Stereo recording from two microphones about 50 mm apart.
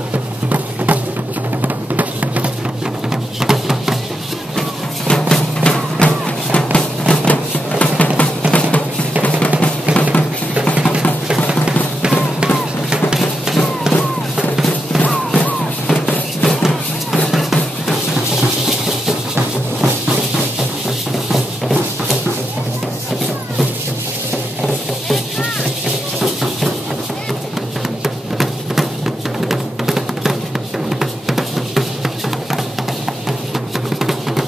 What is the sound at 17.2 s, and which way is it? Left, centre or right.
Drum, centre.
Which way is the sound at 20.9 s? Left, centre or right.
Centre.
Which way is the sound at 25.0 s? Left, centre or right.
Centre.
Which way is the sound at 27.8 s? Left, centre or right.
Centre.